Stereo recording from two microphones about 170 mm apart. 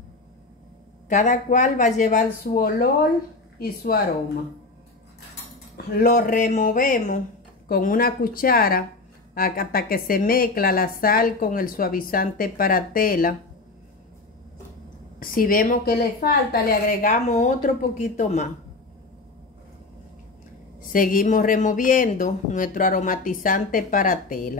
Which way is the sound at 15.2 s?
55° left (ahead or behind).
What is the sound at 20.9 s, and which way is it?
Speech, 55° left (ahead or behind).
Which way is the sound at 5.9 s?
55° left (ahead or behind).